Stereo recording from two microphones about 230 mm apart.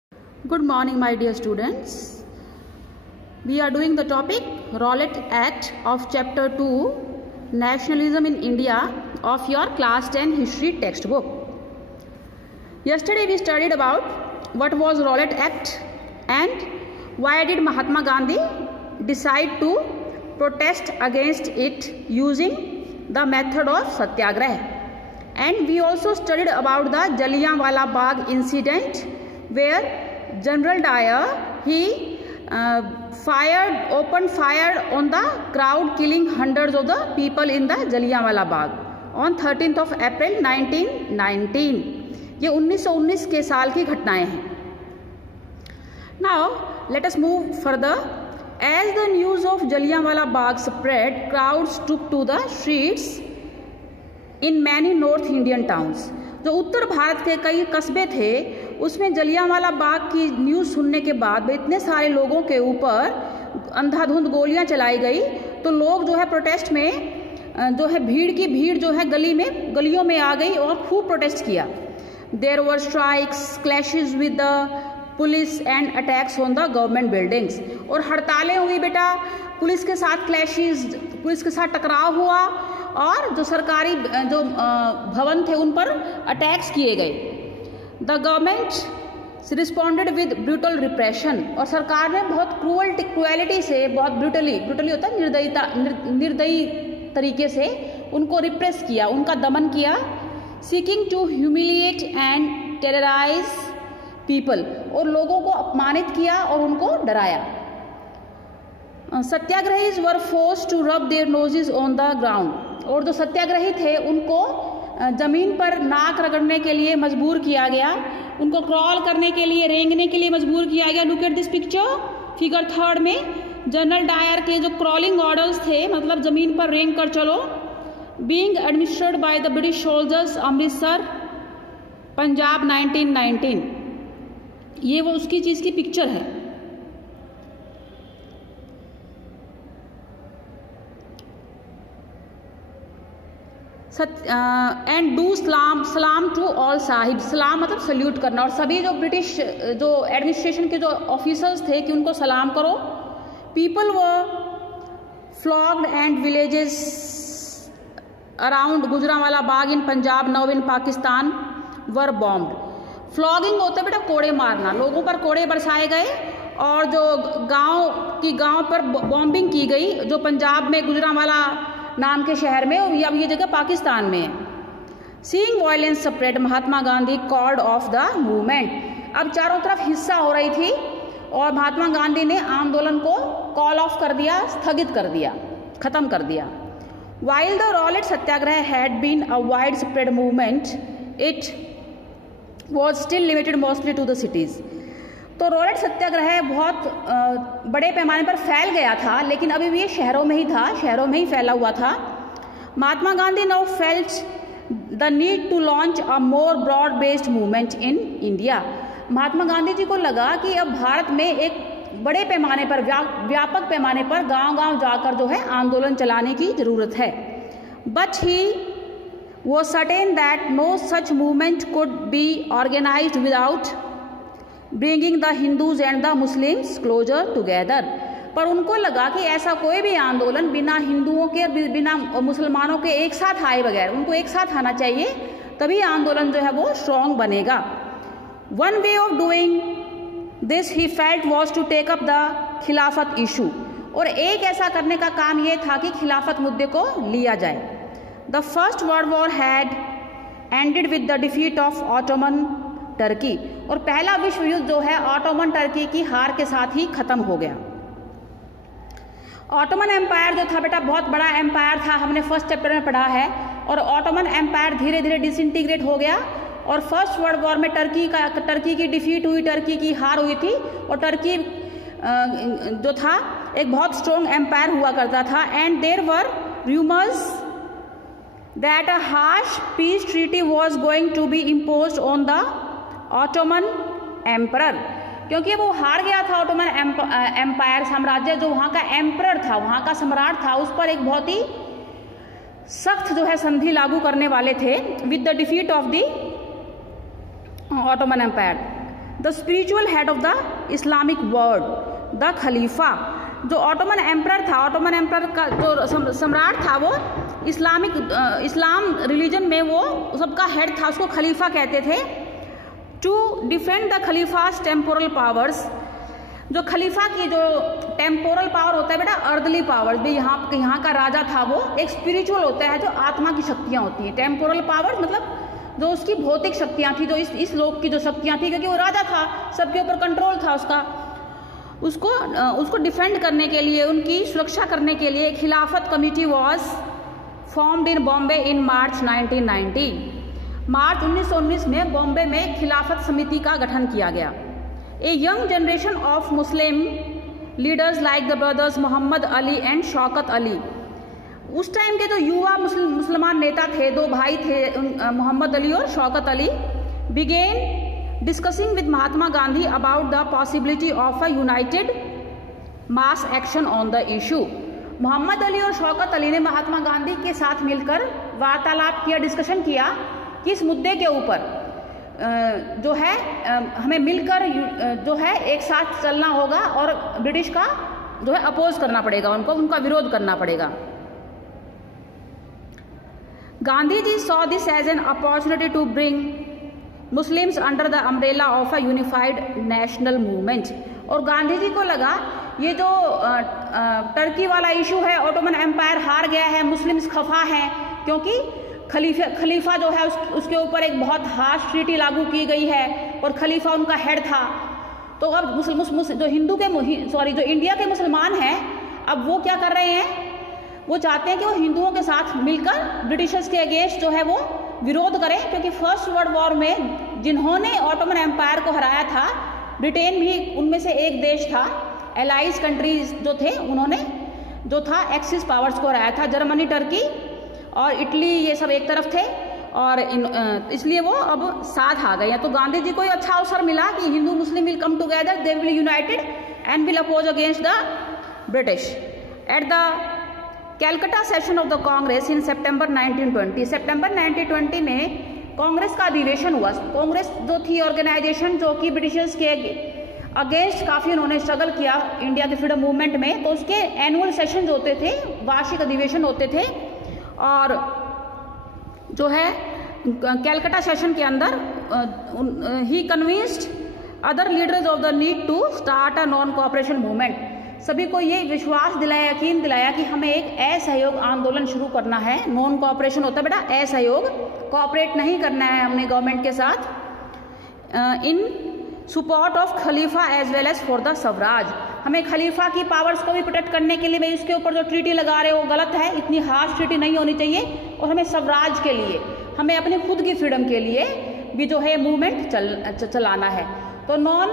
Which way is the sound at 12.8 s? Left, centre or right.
Centre.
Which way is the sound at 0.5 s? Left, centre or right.
Centre.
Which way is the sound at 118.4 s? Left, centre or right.
Left.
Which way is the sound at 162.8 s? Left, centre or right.
Centre.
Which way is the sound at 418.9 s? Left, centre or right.
Centre.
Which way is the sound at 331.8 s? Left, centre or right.
Centre.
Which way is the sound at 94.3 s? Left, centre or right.
Centre.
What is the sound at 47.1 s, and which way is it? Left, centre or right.
A woman's voice, centre.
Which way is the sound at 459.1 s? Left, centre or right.
Centre.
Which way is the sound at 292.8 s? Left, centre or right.
Centre.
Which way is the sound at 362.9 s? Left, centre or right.
Centre.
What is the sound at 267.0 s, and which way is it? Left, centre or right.
A man's voice, centre.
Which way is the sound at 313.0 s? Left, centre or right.
Centre.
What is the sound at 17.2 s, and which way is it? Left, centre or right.
A woman's voice, centre.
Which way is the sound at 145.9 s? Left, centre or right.
Centre.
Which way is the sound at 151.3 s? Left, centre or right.
Centre.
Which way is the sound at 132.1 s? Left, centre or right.
Left.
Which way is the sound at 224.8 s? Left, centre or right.
Centre.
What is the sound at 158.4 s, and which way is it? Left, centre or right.
A woman's voice, centre.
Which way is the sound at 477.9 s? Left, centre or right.
Centre.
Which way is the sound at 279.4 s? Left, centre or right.
Centre.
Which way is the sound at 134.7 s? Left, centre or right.
Centre.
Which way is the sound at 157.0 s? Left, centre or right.
Centre.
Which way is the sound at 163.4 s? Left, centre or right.
Centre.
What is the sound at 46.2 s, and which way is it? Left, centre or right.
A man's voice, centre.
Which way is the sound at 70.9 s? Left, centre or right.
Centre.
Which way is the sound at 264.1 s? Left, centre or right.
Centre.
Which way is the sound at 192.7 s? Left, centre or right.
Centre.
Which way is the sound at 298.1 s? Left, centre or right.
Centre.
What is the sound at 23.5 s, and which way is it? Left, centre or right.
A woman's voice, centre.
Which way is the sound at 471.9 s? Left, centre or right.
Left.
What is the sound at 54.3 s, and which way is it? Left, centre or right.
A woman's voice, centre.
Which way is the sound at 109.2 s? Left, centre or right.
Centre.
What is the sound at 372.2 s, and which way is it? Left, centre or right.
A woman's voice, centre.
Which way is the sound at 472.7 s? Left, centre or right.
Centre.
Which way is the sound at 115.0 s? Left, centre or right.
Centre.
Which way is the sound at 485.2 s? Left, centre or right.
Left.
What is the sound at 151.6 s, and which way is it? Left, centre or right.
A woman's voice, centre.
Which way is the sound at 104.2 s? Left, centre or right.
Centre.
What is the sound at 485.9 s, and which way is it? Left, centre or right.
A woman's voice, centre.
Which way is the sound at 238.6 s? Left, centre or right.
Centre.